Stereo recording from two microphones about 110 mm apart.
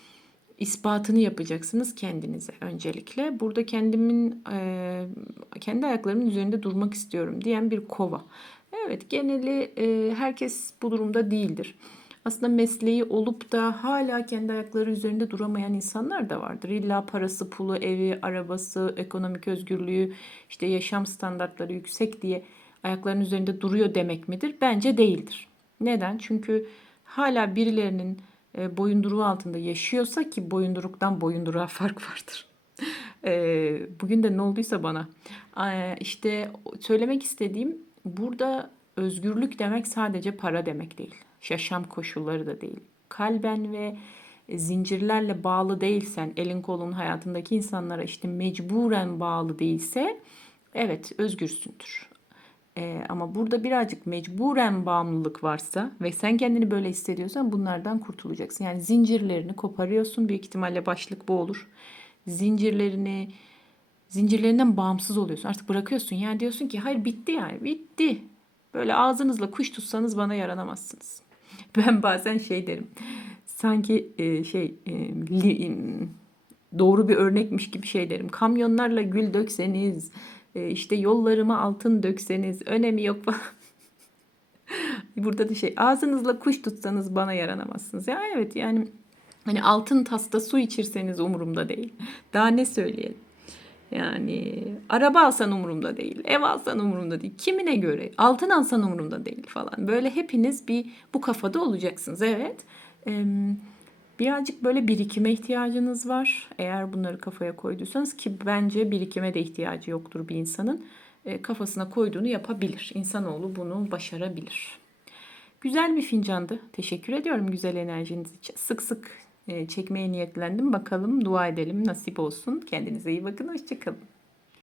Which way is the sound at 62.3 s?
Centre (ahead or behind).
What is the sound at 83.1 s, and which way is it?
Speech, 15° left (ahead or behind).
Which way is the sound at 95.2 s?
5° left (ahead or behind).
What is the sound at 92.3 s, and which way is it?
Speech, centre (ahead or behind).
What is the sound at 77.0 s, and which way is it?
Speech, 25° left (ahead or behind).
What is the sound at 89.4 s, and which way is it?
Speech, centre (ahead or behind).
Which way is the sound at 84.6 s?
10° left (ahead or behind).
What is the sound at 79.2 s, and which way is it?
Speech, 35° left (ahead or behind).